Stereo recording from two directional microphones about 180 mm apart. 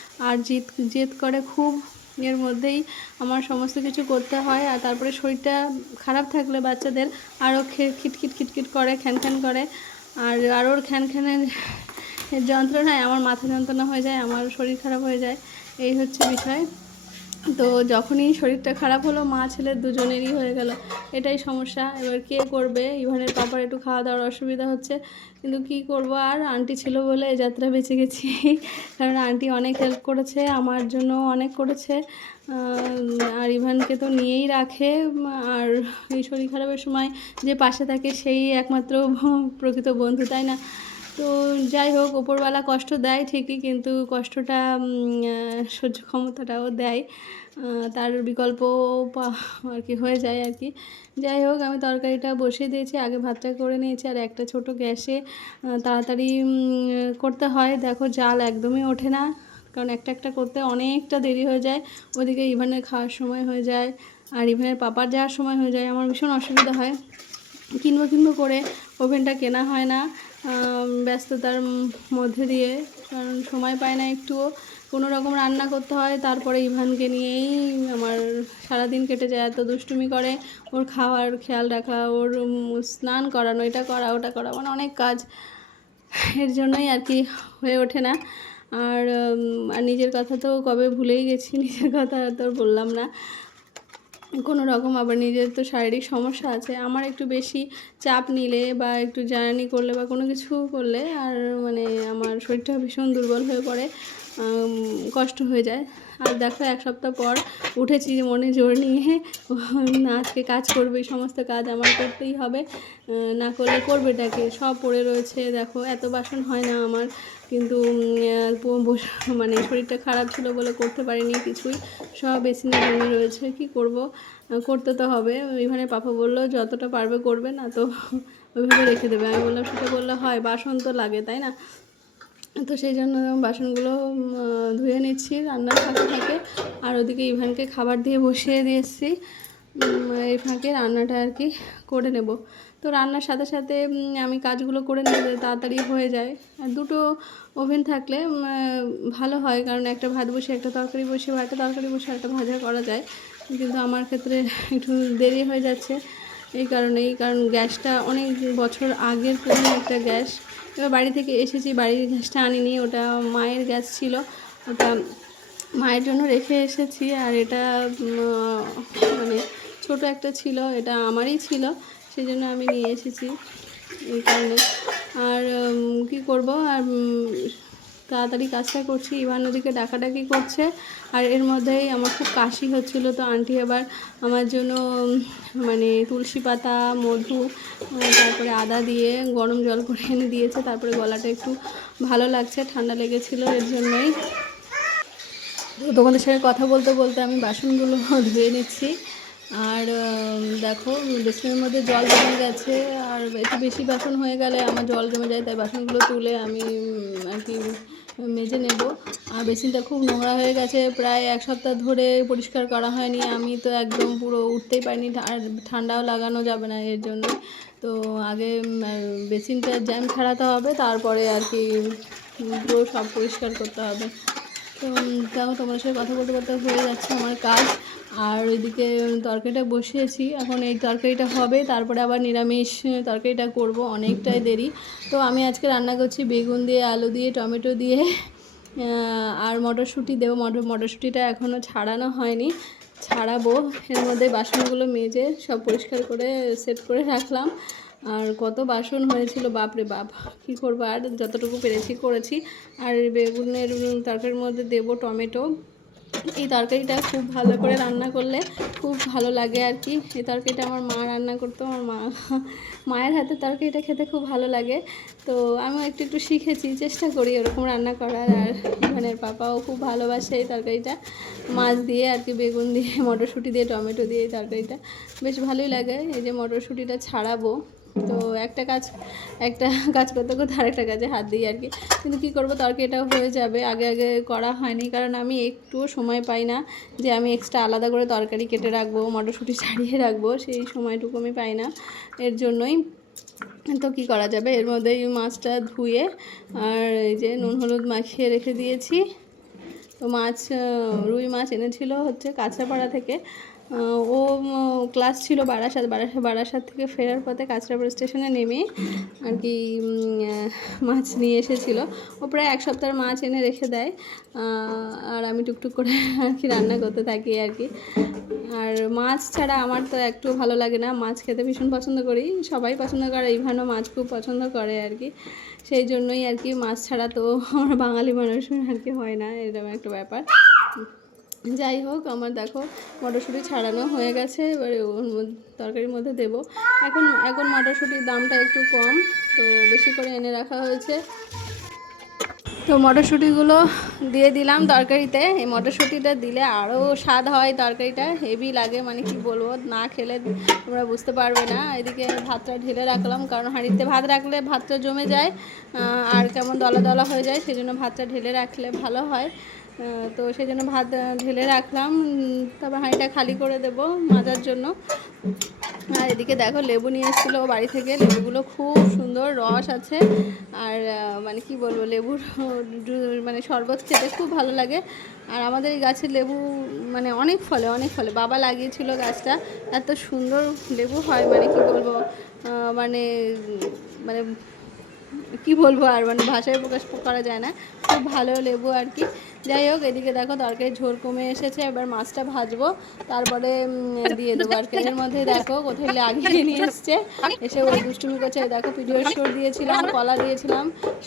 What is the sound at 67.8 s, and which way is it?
Stir, 40° left (ahead or behind).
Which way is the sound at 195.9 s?
45° left (ahead or behind).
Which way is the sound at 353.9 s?
40° left (ahead or behind).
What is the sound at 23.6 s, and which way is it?
Speech, 40° left (ahead or behind).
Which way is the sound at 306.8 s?
40° left (ahead or behind).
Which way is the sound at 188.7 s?
40° left (ahead or behind).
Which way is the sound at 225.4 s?
40° left (ahead or behind).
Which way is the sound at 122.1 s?
40° left (ahead or behind).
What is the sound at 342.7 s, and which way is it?
A woman's voice, 50° left (ahead or behind).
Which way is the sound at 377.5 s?
40° left (ahead or behind).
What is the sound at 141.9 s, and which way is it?
A woman's voice, 40° left (ahead or behind).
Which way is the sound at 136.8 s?
35° left (ahead or behind).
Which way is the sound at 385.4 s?
45° left (ahead or behind).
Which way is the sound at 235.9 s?
25° left (ahead or behind).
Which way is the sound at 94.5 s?
40° left (ahead or behind).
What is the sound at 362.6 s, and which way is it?
Speech, 45° left (ahead or behind).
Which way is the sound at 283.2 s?
35° left (ahead or behind).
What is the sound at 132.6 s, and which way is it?
Speech, 40° left (ahead or behind).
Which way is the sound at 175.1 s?
40° left (ahead or behind).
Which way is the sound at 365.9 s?
40° left (ahead or behind).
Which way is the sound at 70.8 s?
40° left (ahead or behind).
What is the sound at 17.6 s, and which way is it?
Speech, 45° left (ahead or behind).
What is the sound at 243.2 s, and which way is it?
Speech, 40° left (ahead or behind).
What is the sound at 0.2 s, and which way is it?
Speech, 45° left (ahead or behind).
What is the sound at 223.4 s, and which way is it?
Speech, 35° left (ahead or behind).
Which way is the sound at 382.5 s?
45° left (ahead or behind).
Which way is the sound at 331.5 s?
30° left (ahead or behind).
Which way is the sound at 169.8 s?
40° left (ahead or behind).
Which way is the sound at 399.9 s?
35° left (ahead or behind).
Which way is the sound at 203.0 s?
35° left (ahead or behind).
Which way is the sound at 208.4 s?
30° left (ahead or behind).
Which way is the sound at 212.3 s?
35° left (ahead or behind).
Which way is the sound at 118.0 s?
40° left (ahead or behind).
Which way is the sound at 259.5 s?
35° left (ahead or behind).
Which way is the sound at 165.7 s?
40° left (ahead or behind).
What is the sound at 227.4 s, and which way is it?
A woman's voice, 40° left (ahead or behind).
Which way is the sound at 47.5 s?
40° left (ahead or behind).